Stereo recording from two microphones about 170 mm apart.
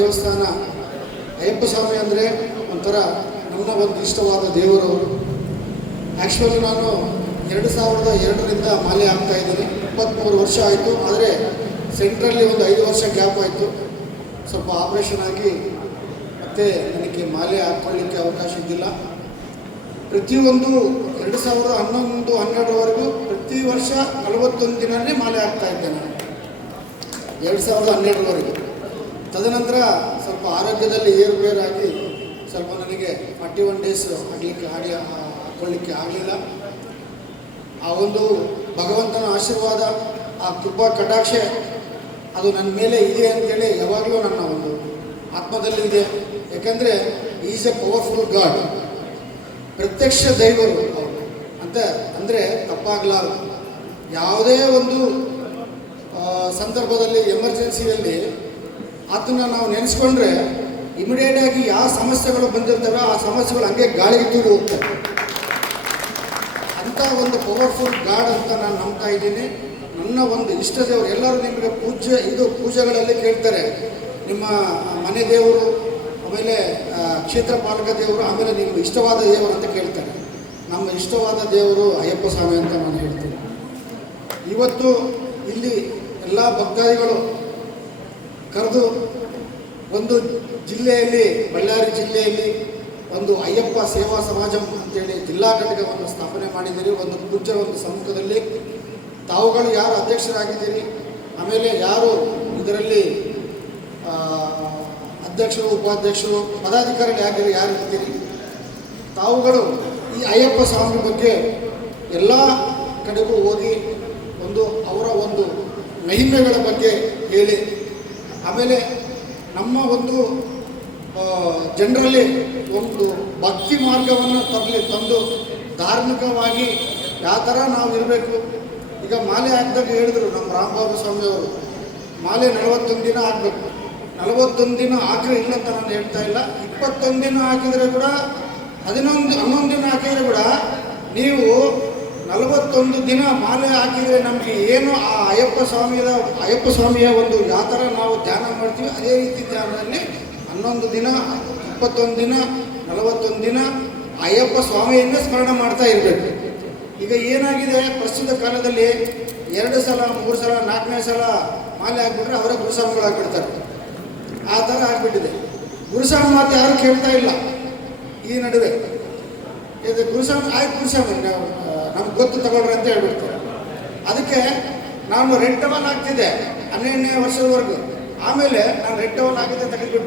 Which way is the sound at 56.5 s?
55° right (ahead or behind).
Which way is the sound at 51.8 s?
55° right (ahead or behind).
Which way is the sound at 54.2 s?
55° right (ahead or behind).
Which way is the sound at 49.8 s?
55° right (ahead or behind).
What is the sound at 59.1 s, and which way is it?
Speech, 55° right (ahead or behind).